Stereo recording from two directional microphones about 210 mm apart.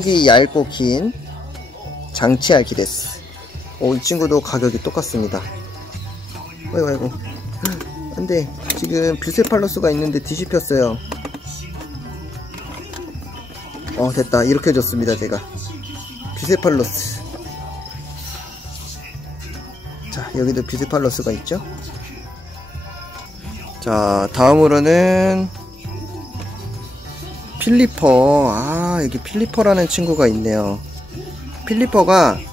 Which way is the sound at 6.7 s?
15° left (ahead or behind).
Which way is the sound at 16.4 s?
15° left (ahead or behind).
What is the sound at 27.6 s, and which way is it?
Speech, 5° right (ahead or behind).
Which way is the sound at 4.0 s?
15° left (ahead or behind).